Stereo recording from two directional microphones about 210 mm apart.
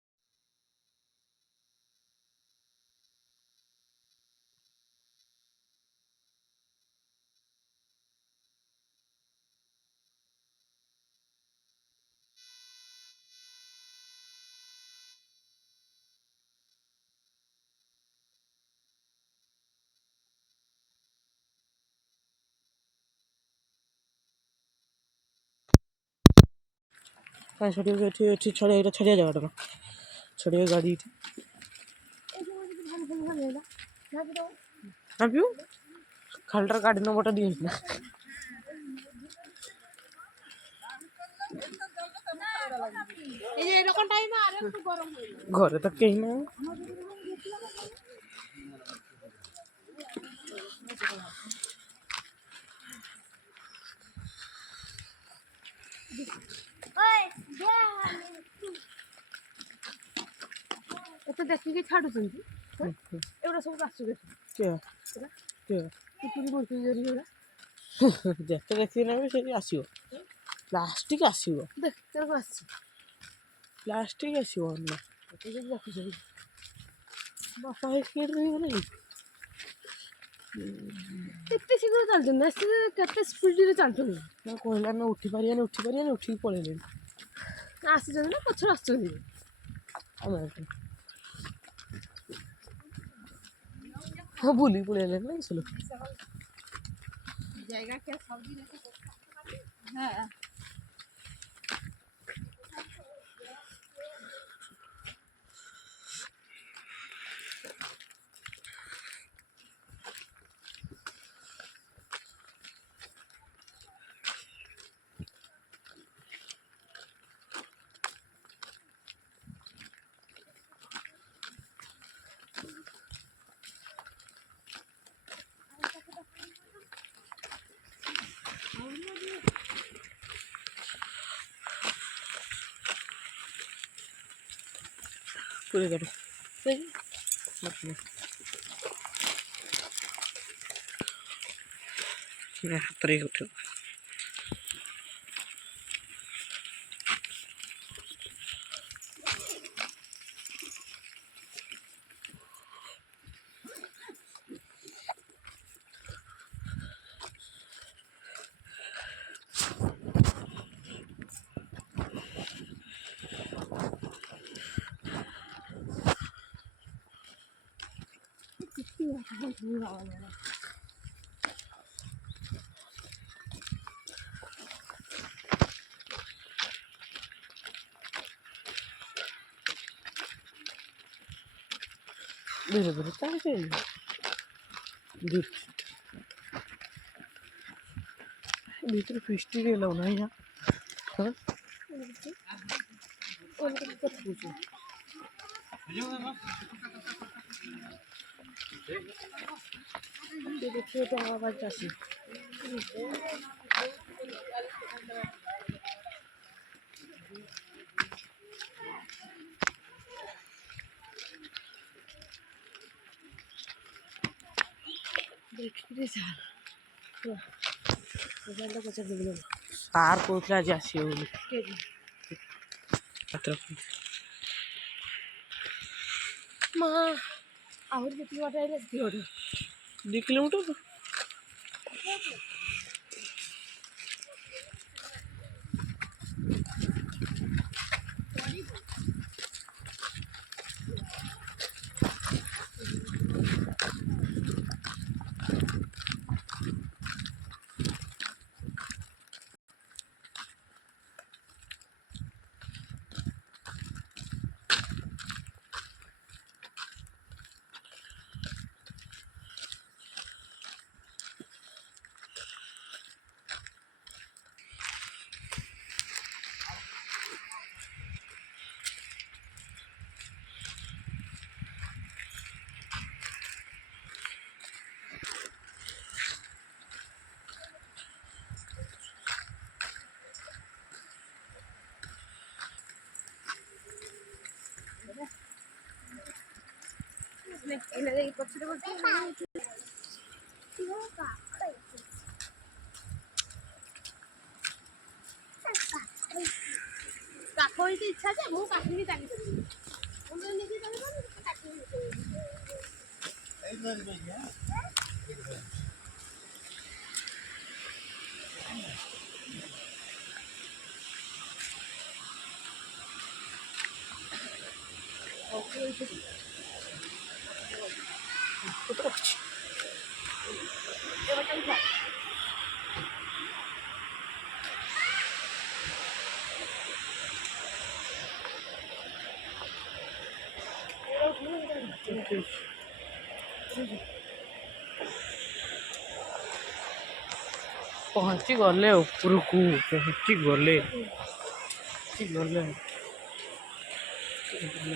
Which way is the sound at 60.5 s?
40° right (ahead or behind).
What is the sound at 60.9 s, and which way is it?
Speech, 50° left (ahead or behind).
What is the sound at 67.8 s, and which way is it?
Speech, 30° left (ahead or behind).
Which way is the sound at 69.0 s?
35° left (ahead or behind).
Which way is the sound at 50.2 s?
20° right (ahead or behind).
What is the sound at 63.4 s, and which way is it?
Speech, 60° left (ahead or behind).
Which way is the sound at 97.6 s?
50° right (ahead or behind).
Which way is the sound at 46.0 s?
15° left (ahead or behind).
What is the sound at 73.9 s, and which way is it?
Speech, centre (ahead or behind).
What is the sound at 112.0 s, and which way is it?
Walk, 10° right (ahead or behind).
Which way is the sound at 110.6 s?
10° right (ahead or behind).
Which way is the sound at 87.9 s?
55° left (ahead or behind).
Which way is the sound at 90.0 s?
20° left (ahead or behind).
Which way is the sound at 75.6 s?
30° left (ahead or behind).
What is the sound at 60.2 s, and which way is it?
Water, 25° right (ahead or behind).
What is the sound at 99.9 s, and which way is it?
Speech, 40° right (ahead or behind).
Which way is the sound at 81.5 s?
55° left (ahead or behind).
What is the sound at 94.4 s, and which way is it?
Speech, 15° left (ahead or behind).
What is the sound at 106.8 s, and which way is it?
Music, centre (ahead or behind).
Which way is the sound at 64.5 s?
30° left (ahead or behind).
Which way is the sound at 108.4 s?
Centre (ahead or behind).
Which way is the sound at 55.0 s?
10° right (ahead or behind).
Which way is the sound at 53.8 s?
Centre (ahead or behind).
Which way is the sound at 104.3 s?
15° left (ahead or behind).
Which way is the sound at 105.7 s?
Centre (ahead or behind).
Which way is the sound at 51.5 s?
55° right (ahead or behind).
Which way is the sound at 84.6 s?
15° left (ahead or behind).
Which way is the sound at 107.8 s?
15° right (ahead or behind).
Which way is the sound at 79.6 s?
10° right (ahead or behind).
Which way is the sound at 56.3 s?
45° right (ahead or behind).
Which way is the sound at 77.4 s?
25° left (ahead or behind).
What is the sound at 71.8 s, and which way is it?
Speech, 60° left (ahead or behind).